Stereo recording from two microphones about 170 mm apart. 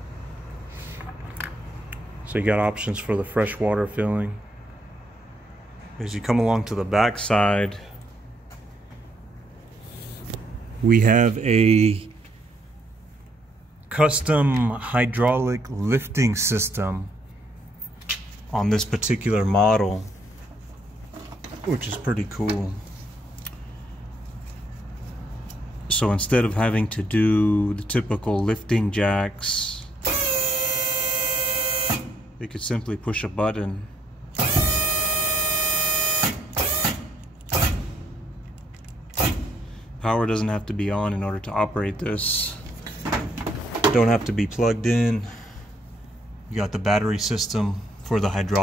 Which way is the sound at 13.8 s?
5° right (ahead or behind).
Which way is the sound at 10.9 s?
50° right (ahead or behind).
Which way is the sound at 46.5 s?
Centre (ahead or behind).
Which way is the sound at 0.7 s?
10° right (ahead or behind).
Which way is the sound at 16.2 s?
15° right (ahead or behind).